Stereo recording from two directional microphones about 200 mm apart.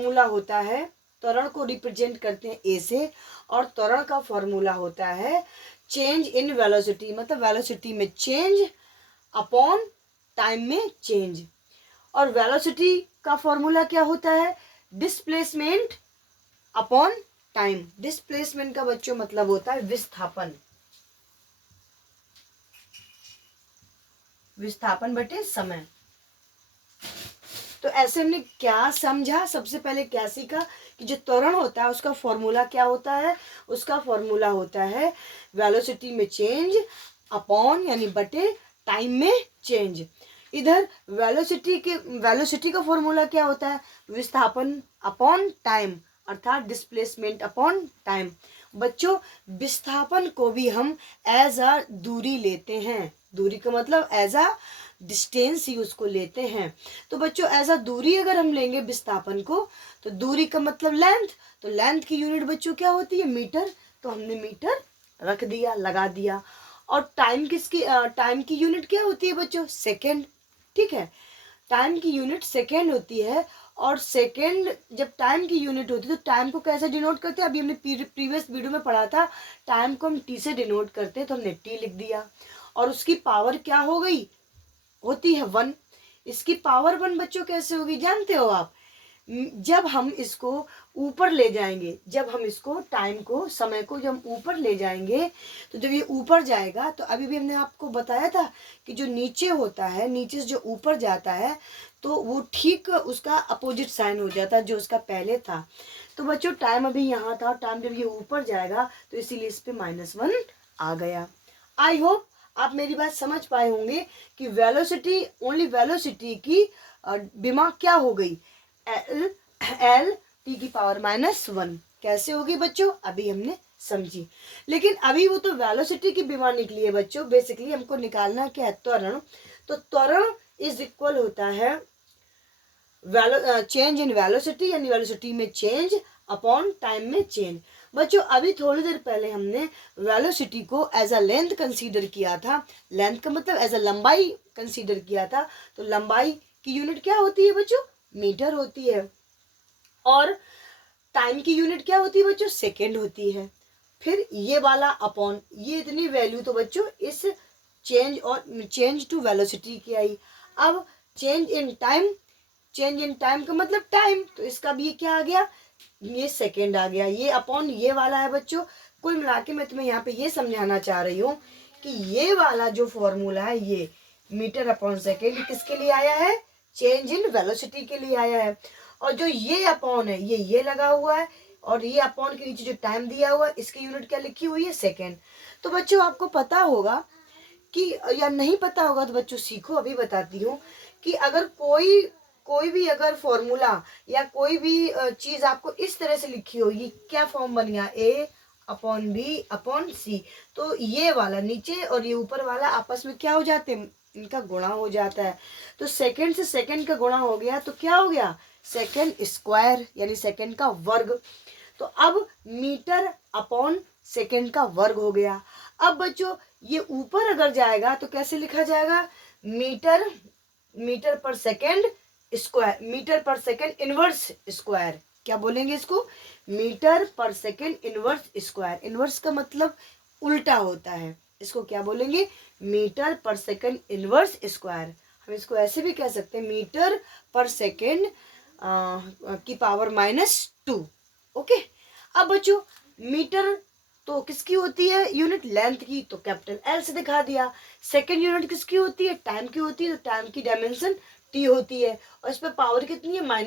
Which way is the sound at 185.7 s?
20° right (ahead or behind).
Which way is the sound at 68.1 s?
35° right (ahead or behind).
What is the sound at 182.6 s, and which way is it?
A woman's voice, 10° right (ahead or behind).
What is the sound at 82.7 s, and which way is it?
Speech, 25° right (ahead or behind).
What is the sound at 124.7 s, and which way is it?
Speech, 35° right (ahead or behind).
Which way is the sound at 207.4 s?
20° right (ahead or behind).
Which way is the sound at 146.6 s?
30° right (ahead or behind).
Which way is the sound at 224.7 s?
35° right (ahead or behind).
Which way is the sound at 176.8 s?
20° right (ahead or behind).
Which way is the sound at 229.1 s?
30° right (ahead or behind).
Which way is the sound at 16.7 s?
10° right (ahead or behind).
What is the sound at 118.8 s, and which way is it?
A woman's voice, centre (ahead or behind).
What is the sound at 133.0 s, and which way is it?
Speech, 25° right (ahead or behind).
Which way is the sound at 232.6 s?
5° right (ahead or behind).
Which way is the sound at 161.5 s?
30° right (ahead or behind).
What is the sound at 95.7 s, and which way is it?
Speech, 40° right (ahead or behind).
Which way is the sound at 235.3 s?
20° right (ahead or behind).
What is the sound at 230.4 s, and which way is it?
Speech, 40° right (ahead or behind).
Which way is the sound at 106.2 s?
5° right (ahead or behind).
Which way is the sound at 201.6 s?
Centre (ahead or behind).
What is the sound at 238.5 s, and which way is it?
Speech, 20° right (ahead or behind).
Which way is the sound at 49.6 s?
35° right (ahead or behind).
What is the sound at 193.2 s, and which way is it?
Speech, 15° right (ahead or behind).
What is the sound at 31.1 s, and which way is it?
Speech, 30° right (ahead or behind).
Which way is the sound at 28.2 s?
35° right (ahead or behind).